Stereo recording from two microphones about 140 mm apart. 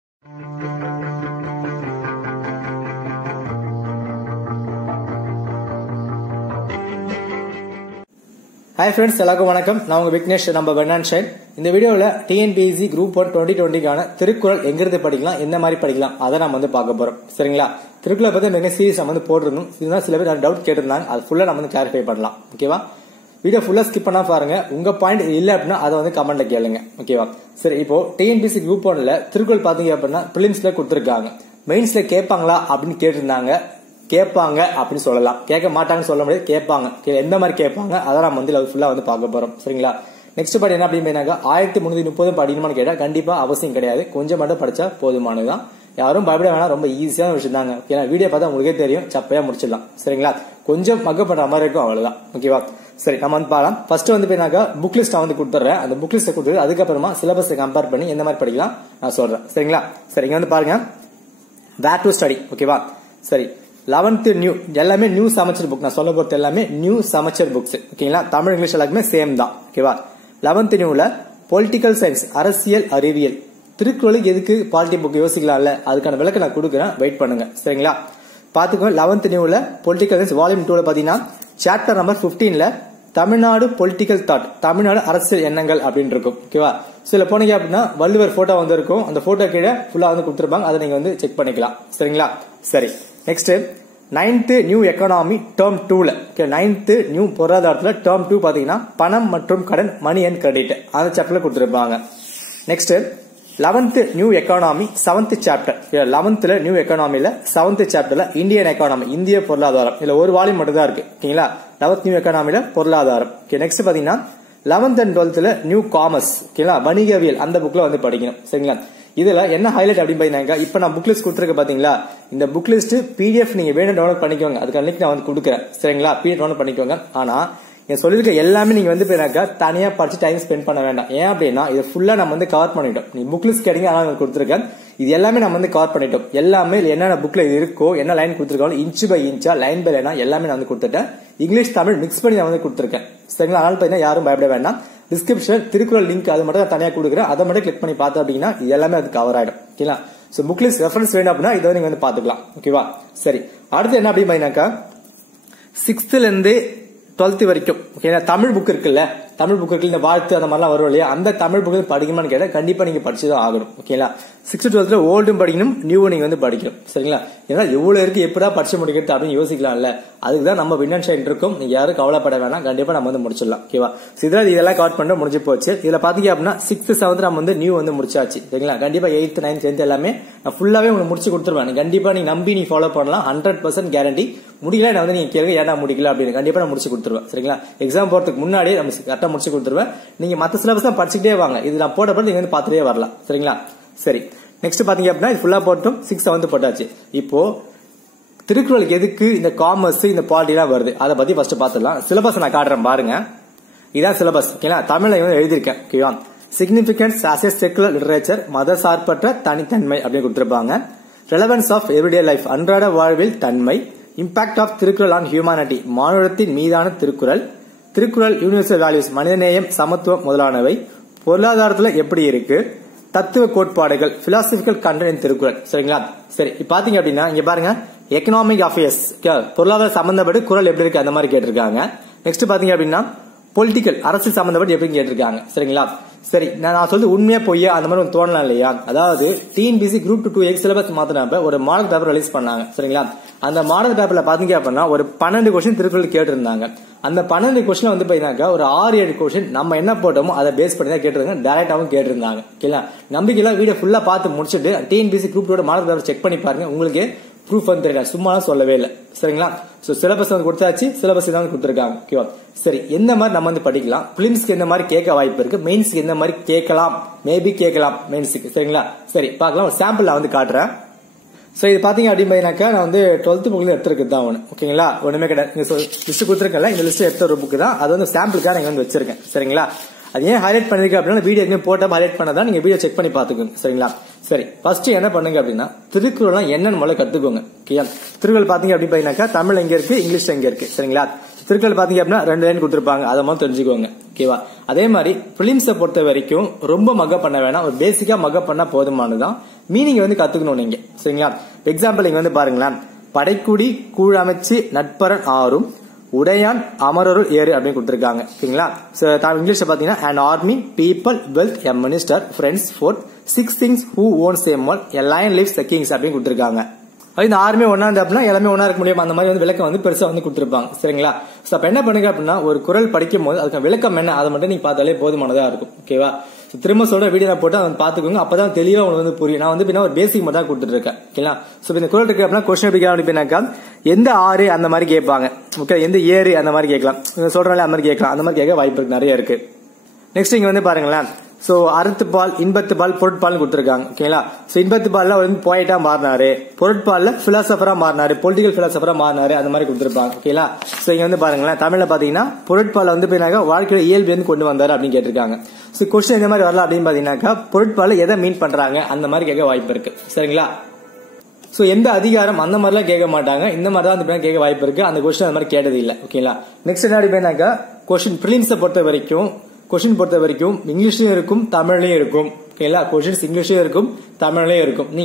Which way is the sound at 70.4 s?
15° left (ahead or behind).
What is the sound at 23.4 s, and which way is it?
Speech, 30° left (ahead or behind).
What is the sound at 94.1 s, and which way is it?
Speech, 20° left (ahead or behind).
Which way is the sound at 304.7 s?
25° left (ahead or behind).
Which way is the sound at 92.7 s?
15° left (ahead or behind).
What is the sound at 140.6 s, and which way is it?
Speech, 25° left (ahead or behind).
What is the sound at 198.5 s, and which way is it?
Speech, 30° left (ahead or behind).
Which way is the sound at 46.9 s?
25° left (ahead or behind).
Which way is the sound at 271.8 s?
30° left (ahead or behind).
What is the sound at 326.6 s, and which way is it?
A man's voice, 45° left (ahead or behind).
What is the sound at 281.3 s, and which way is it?
Speech, 25° left (ahead or behind).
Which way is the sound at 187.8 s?
25° left (ahead or behind).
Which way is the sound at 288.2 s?
20° left (ahead or behind).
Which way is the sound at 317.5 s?
15° left (ahead or behind).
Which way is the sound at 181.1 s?
35° left (ahead or behind).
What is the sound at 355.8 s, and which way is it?
A man's voice, 20° left (ahead or behind).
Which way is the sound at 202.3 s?
15° left (ahead or behind).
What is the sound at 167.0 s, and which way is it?
Speech, 35° left (ahead or behind).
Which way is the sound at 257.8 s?
35° left (ahead or behind).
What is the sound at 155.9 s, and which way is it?
A man's voice, 10° left (ahead or behind).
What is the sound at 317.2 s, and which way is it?
Speech, centre (ahead or behind).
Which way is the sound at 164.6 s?
15° left (ahead or behind).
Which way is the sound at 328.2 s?
40° left (ahead or behind).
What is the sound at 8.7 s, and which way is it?
Speech, 25° left (ahead or behind).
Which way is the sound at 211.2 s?
20° left (ahead or behind).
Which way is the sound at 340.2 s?
Centre (ahead or behind).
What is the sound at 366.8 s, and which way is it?
A man's voice, 25° left (ahead or behind).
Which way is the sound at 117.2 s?
30° left (ahead or behind).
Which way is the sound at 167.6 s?
20° left (ahead or behind).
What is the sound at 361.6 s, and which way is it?
A man's voice, 25° left (ahead or behind).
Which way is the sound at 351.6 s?
20° left (ahead or behind).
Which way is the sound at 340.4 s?
15° left (ahead or behind).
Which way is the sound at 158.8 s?
30° left (ahead or behind).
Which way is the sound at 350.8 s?
20° left (ahead or behind).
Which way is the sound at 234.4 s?
20° left (ahead or behind).